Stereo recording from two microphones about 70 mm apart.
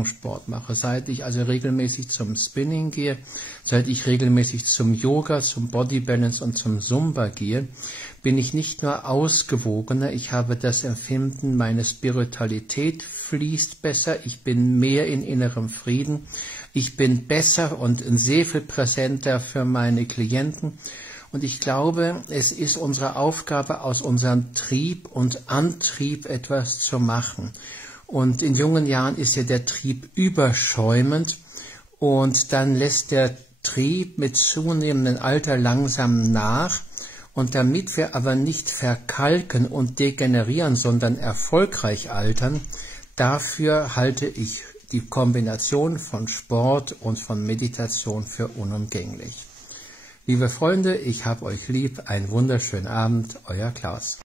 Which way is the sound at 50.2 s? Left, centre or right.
Left.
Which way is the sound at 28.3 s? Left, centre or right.
Left.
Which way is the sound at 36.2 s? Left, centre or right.
Left.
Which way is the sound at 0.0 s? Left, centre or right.
Left.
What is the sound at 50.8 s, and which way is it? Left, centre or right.
Speech, left.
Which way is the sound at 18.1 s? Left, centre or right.
Left.